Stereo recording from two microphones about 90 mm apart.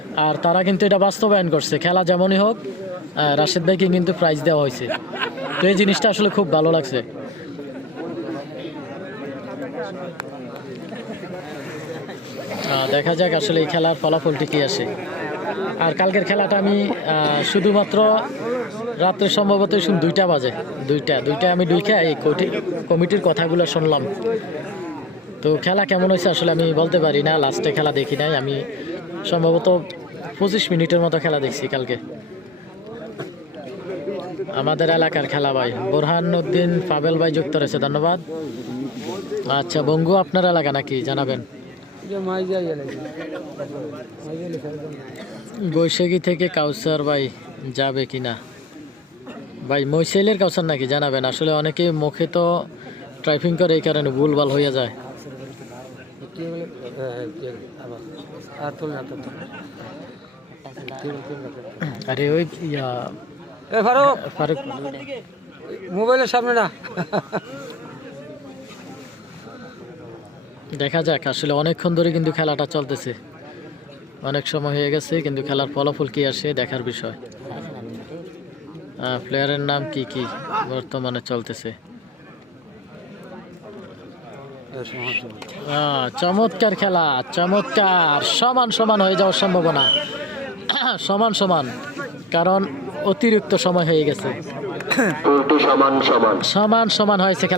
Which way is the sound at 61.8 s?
45° left (ahead or behind).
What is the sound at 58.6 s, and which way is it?
Speech, 60° right (ahead or behind).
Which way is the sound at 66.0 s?
80° right.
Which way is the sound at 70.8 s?
80° left.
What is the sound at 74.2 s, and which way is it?
Speech, 55° left (ahead or behind).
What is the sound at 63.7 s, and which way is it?
A man's voice, 90° right.